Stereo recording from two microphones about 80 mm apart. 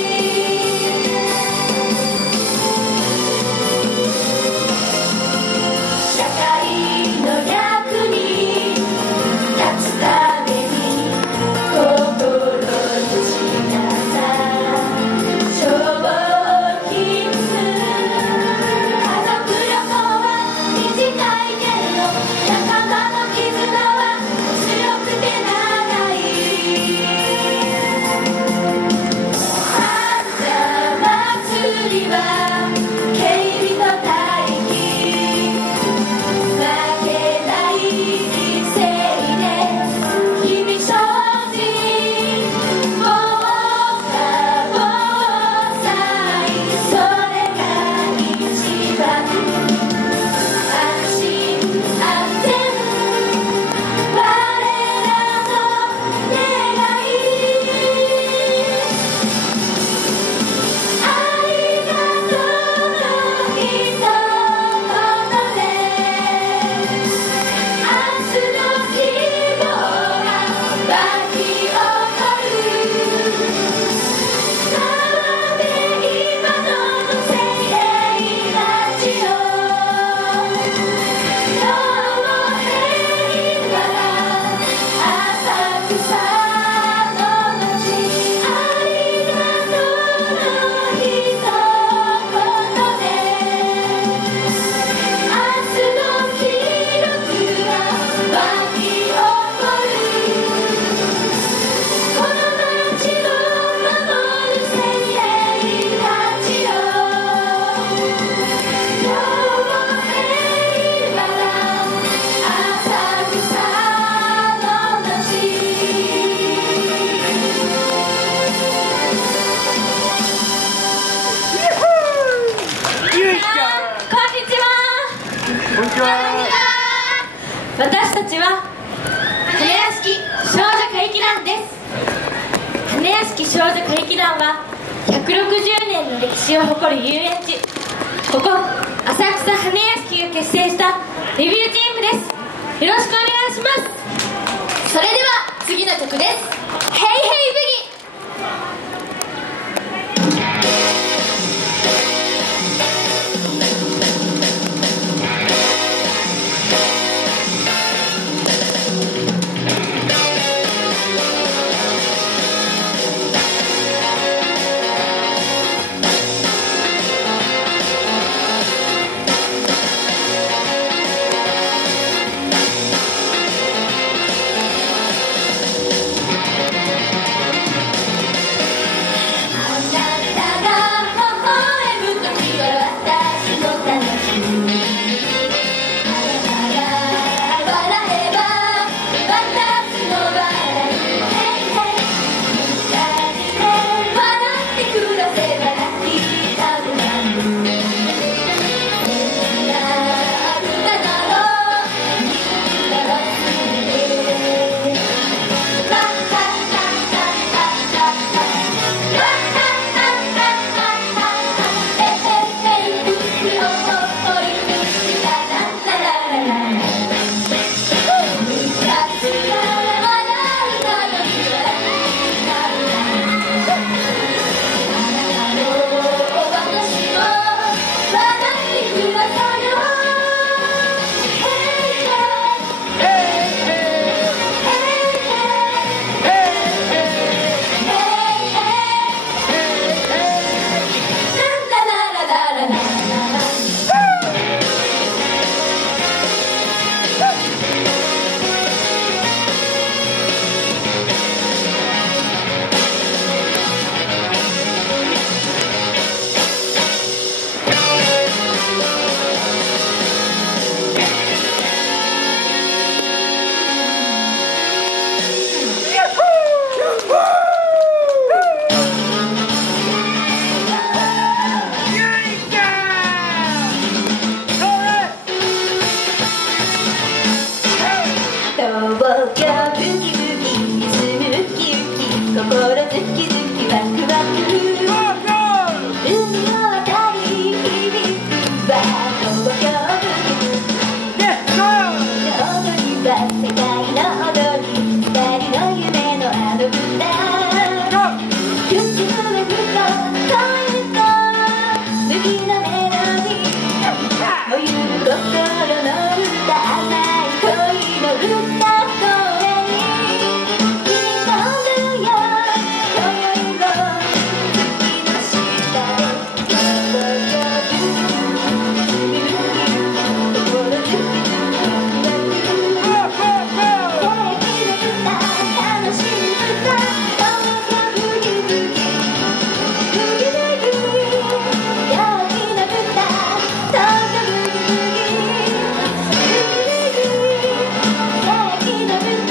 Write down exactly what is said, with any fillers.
私たちは花屋敷少女歌劇団です。花屋敷少女歌劇団はひゃくろくじゅうねんの歴史を誇る遊園地、ここ浅草花屋敷が結成したデビューチームです。よろしくお願いします。それでは次の曲です。ヘイヘイブギ。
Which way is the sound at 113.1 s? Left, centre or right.
Centre.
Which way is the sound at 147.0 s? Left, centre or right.
Centre.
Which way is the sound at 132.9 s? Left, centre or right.
Left.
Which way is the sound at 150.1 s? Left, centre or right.
Left.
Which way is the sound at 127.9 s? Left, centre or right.
Left.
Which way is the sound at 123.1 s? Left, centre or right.
Left.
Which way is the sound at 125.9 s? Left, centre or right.
Centre.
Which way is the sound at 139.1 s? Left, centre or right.
Centre.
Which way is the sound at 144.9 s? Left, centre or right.
Centre.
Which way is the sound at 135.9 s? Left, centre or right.
Left.